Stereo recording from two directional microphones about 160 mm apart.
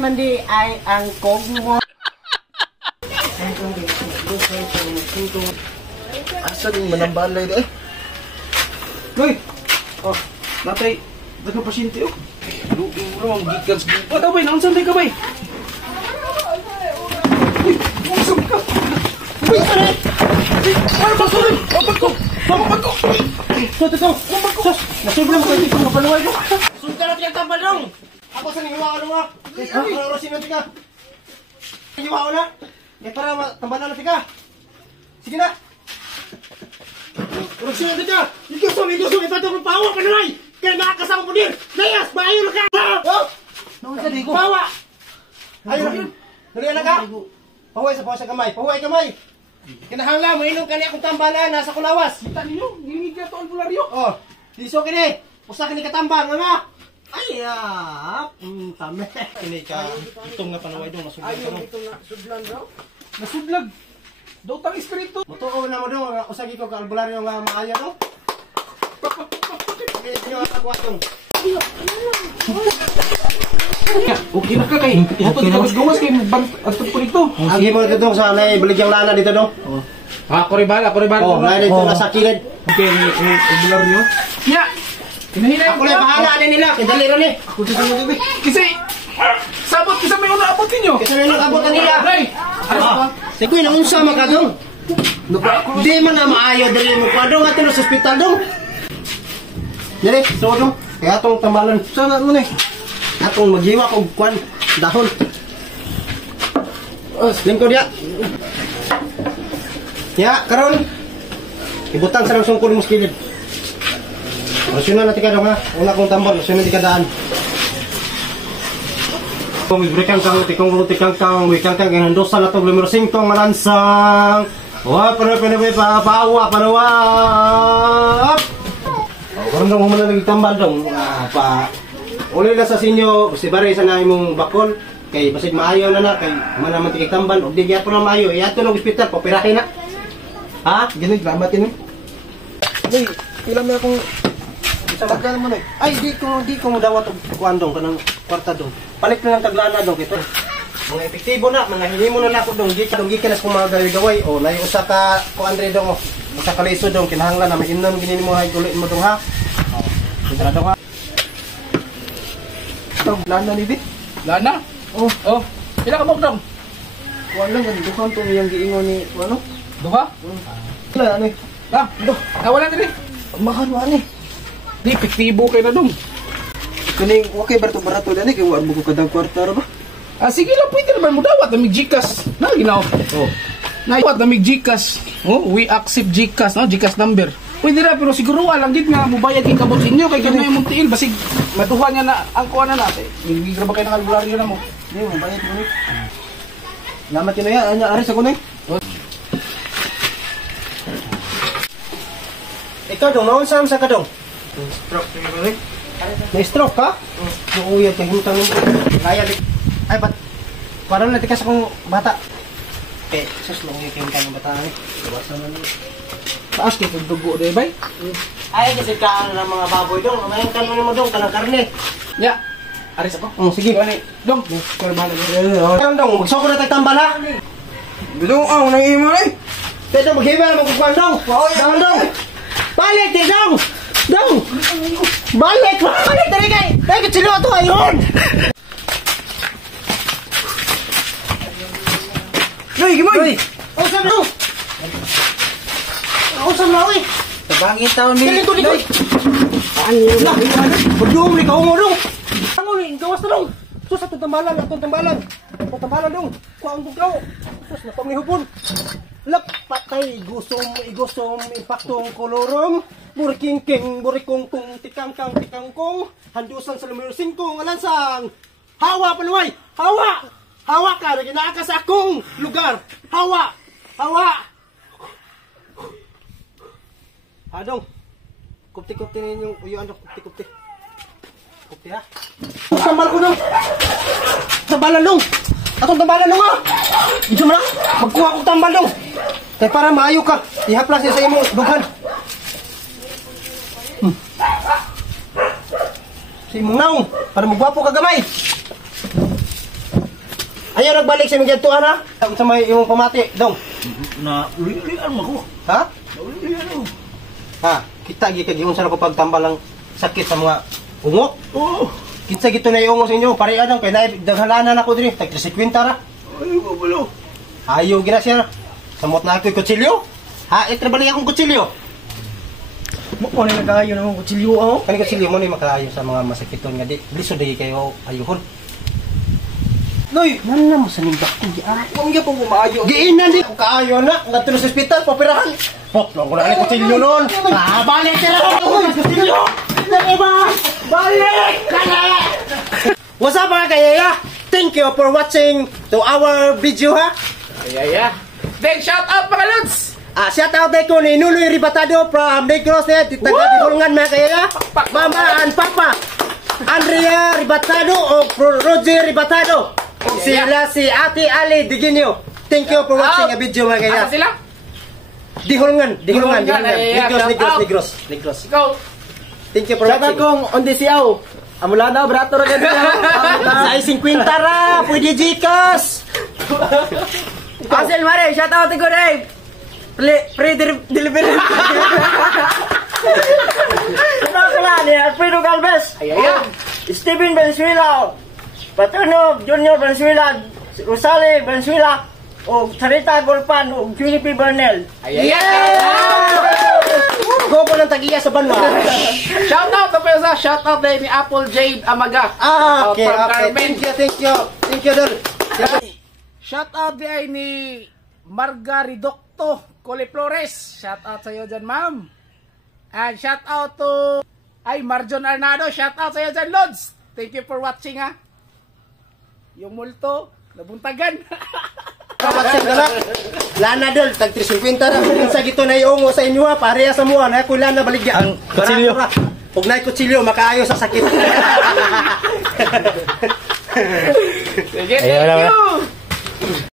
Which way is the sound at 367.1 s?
Centre (ahead or behind).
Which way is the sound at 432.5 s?
5° left (ahead or behind).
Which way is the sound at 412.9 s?
20° right (ahead or behind).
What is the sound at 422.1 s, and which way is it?
Speech, centre (ahead or behind).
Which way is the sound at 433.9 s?
10° right (ahead or behind).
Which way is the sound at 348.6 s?
5° right (ahead or behind).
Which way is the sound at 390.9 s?
10° left (ahead or behind).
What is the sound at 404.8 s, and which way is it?
A woman's voice, centre (ahead or behind).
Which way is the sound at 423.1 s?
15° left (ahead or behind).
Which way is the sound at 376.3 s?
20° right (ahead or behind).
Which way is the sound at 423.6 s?
Centre (ahead or behind).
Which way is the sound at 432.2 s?
10° right (ahead or behind).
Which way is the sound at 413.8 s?
20° right (ahead or behind).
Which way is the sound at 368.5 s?
10° right (ahead or behind).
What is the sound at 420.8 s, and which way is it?
Speech, 10° right (ahead or behind).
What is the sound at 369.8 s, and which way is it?
Speech, 10° right (ahead or behind).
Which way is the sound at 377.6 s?
10° left (ahead or behind).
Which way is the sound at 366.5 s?
10° right (ahead or behind).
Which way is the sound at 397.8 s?
Centre (ahead or behind).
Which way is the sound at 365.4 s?
5° left (ahead or behind).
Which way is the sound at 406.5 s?
20° right (ahead or behind).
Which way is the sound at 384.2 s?
10° left (ahead or behind).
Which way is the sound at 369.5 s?
Centre (ahead or behind).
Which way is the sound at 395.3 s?
Centre (ahead or behind).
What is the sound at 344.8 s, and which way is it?
A woman's voice, centre (ahead or behind).